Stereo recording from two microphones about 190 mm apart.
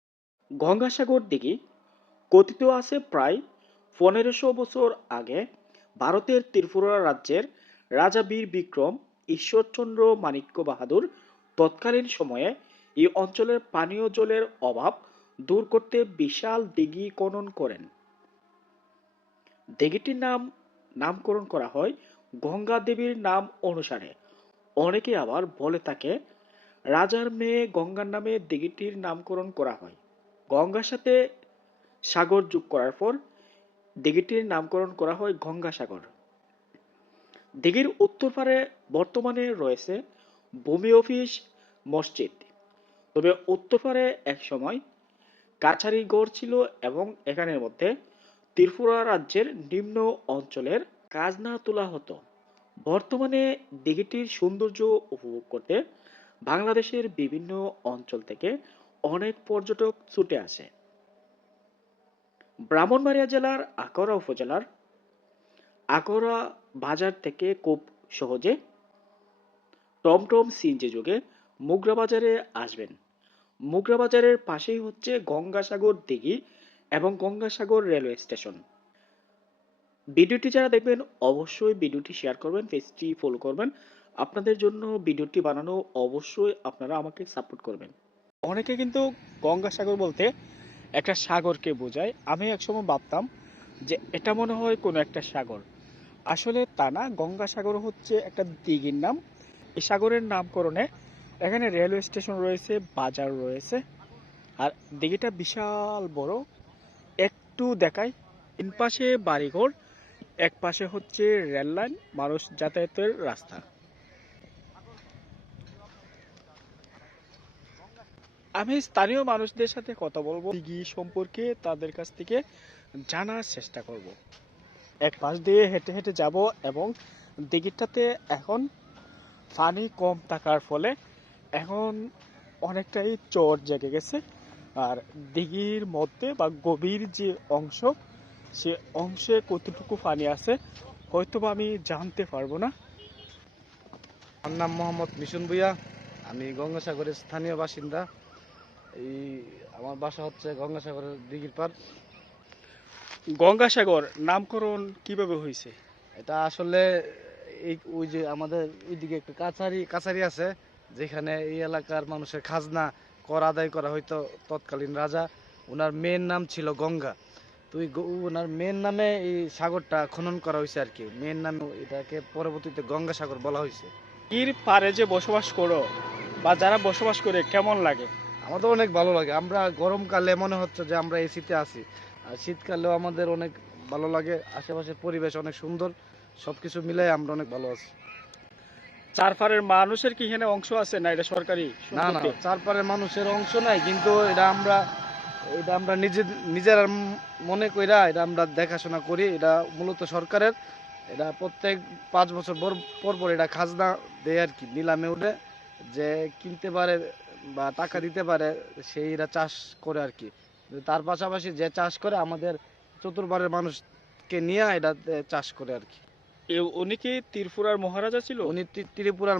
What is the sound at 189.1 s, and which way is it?
A man's voice, 10° left (ahead or behind).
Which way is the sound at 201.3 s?
40° right (ahead or behind).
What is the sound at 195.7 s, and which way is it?
Speech, 10° right (ahead or behind).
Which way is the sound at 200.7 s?
40° right (ahead or behind).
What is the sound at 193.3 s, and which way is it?
Speech, 60° left (ahead or behind).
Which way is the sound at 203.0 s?
Centre (ahead or behind).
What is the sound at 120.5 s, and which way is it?
Speech, centre (ahead or behind).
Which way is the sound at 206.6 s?
5° right (ahead or behind).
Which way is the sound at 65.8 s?
10° left (ahead or behind).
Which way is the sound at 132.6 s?
15° left (ahead or behind).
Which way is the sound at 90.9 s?
5° left (ahead or behind).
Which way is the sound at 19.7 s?
15° left (ahead or behind).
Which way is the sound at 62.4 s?
10° left (ahead or behind).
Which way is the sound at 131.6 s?
15° left (ahead or behind).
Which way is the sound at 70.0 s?
10° left (ahead or behind).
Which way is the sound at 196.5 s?
Centre (ahead or behind).